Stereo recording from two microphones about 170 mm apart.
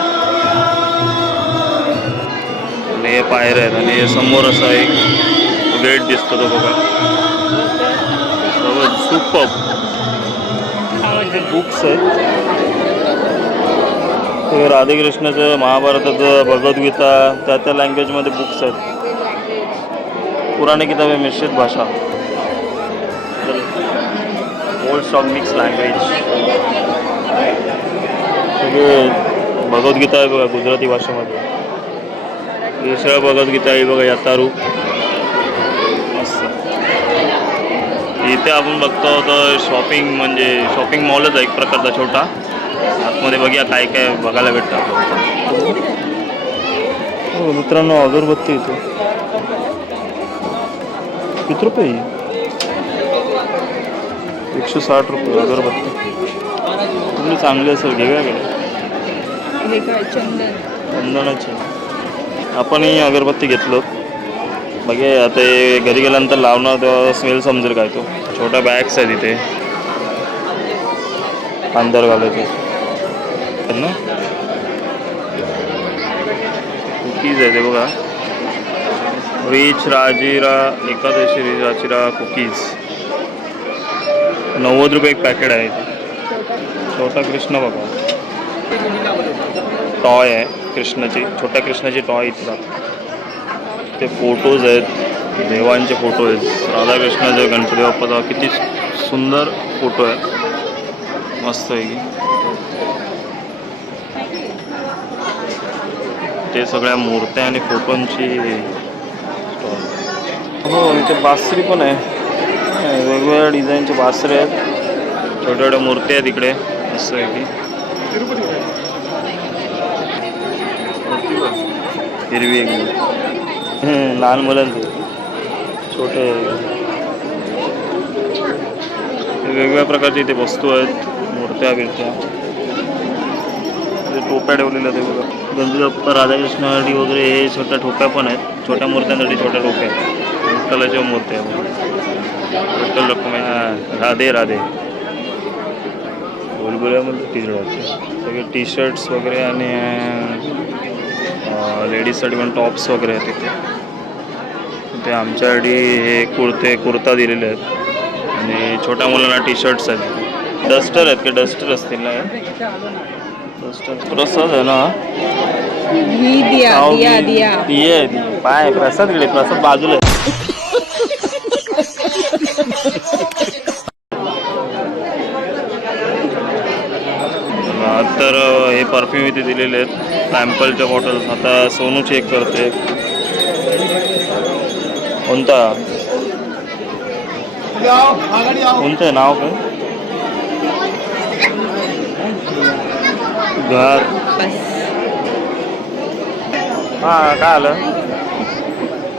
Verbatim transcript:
आणि हे पायऱ्या आहेत आणि हे समोर असा एक गेट दिसतो तो बघा. सुपर बुक्स आहेत. राधाकृष्णाचं महाभारताचं भगवद्गीता त्या त्या लँग्वेजमध्ये बुक्स आहेत. पुराने किताब आहे मिश्रित भाषा. Old stock mix language. सगळे भगवद्गीता आहे बघा गुजराती भाषेमध्ये. दुसऱ्या भगवद्गीता आहे बघा यथारूप. मस्त. इथे आपण बघतो तर शॉपिंग म्हणजे शॉपिंग मॉलच आहे एक प्रकारचा छोटा. आतमध्ये बघूया काय काय बघायला भेटतं आपल्याला. हो मित्रांनो अगरबत्ती इथे किती रुपये? एकशे साठ रुपये अगरबत्ती. तुम्ही चांगली असेल घेऊया काय? चंदनाची. आपणही अगरबत्ती घेतलो. बघे आता घरी गेल्यानंतर लावणार तेव्हा स्मेल समजेल काय तो. छोट्या बॅग्स आहेत इथे अंदर घालायचे ना. कुकीज आहे ते बघा. रिच राजीरा एकादशी रिच राजीरा कुकीज नव्वद रुपये एक पॅकेट आहे. छोटा कृष्ण बघा. टॉय आहे कृष्णाची. छोट्या कृष्णाची टॉय इथला. ते फोटोज आहेत देवांचे फोटो आहेत. राधाकृष्णाचे गणपती बाप्पाचा किती सुंदर फोटो आहे. मस्त आहे की. ते सगळ्या मूर्त्या आणि फोटोंची स्टॉल. हो इथे बासरी पण आहे. वेगवेगळ्या डिझाईनचे बासरे आहेत. छोट्या छोट्या मूर्ती आहेत इकडे. मस्त आहे की. हिरवी एकदम लहान मुलांचे छोटे वेगवेगळ्या प्रकारचे इथे वस्तू आहेत. मूर्त्या बिरत्या टोप्या ठेवलेल्या ते बघा. गणपती बाप्पा राधाकृष्णासाठी वगैरे हे छोट्या टोप्या पण आहेत. छोट्या मूर्त्यांसाठी छोट्या टोप्या आहेत. विठ्ठलाच्या मूर्त्या विठ्ठल रखुमाई राधे राधे गोलगोल्यामध्ये टी शर्ट सगळे टी शर्ट्स वगैरे आणि लेडीजसाठी पण टॉप्स वगैरे आहेत तिथे. ते आमच्यासाठी हे कुर्ते कुर्ता दिलेले आहेत आणि छोट्या मुलांना टी शर्ट्स आहेत. डस्टर आहेत की डस्टर असतील ना. डस्टर प्रसाद आहे ना. पाय प्रसाद इकडे प्रसाद बाजूला तर हे परफ्यूम इथे दिलेले आहेत. सॅम्पलच्या बॉटल्स. आता सोनू चेक करते कोणता कोणतं आहे नाव काय. घर हां काय आलं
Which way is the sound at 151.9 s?
5° right (ahead or behind).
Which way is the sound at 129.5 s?
Centre (ahead or behind).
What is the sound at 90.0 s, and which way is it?
Speech, 5° left (ahead or behind).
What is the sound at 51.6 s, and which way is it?
Speech, centre (ahead or behind).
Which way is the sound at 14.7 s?
15° left (ahead or behind).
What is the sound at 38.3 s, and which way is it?
A man's voice, centre (ahead or behind).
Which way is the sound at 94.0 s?
5° left (ahead or behind).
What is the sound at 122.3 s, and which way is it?
Speech, 10° right (ahead or behind).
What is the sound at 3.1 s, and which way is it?
A man's voice, centre (ahead or behind).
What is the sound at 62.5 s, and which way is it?
Speech, centre (ahead or behind).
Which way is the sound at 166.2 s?
65° left (ahead or behind).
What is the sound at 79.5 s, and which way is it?
Speech, 15° left (ahead or behind).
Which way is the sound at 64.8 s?
Centre (ahead or behind).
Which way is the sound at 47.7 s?
10° left (ahead or behind).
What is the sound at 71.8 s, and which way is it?
Speech, 5° left (ahead or behind).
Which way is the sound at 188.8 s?
Centre (ahead or behind).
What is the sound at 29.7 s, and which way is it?
A man's voice, centre (ahead or behind).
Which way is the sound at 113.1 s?
5° right (ahead or behind).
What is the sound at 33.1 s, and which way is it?
Speech, 10° left (ahead or behind).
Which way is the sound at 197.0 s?
5° right (ahead or behind).